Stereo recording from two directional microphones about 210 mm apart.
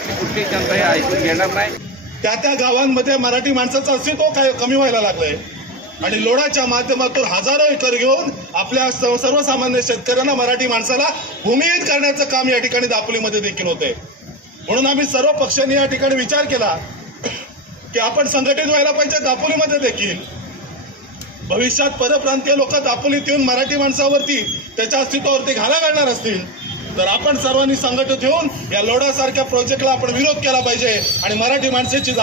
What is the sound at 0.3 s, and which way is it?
Speech, 5° right (ahead or behind).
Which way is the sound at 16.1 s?
40° right (ahead or behind).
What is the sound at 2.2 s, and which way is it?
A man's voice, 40° right (ahead or behind).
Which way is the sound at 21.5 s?
40° right (ahead or behind).